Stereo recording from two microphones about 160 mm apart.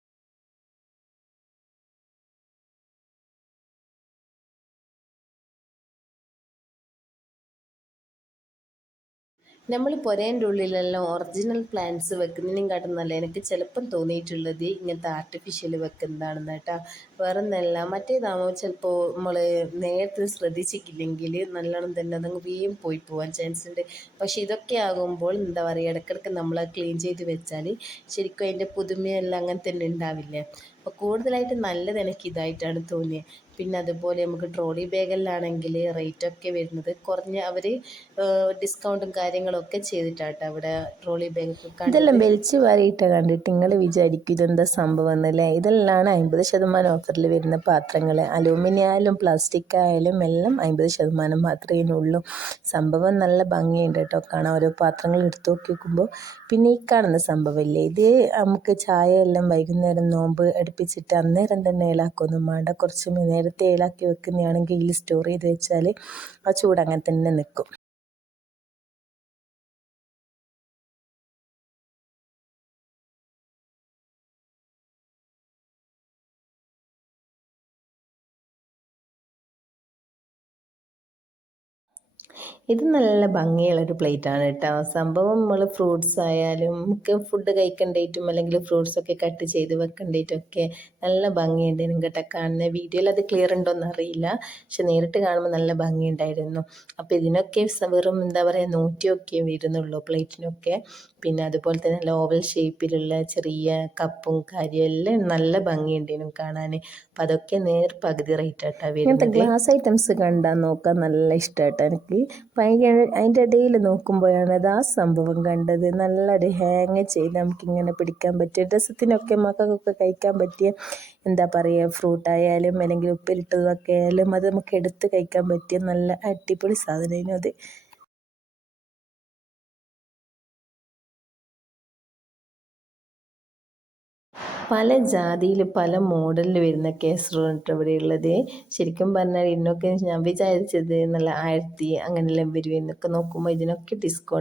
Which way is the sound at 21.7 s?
10° right (ahead or behind).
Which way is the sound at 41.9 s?
25° right (ahead or behind).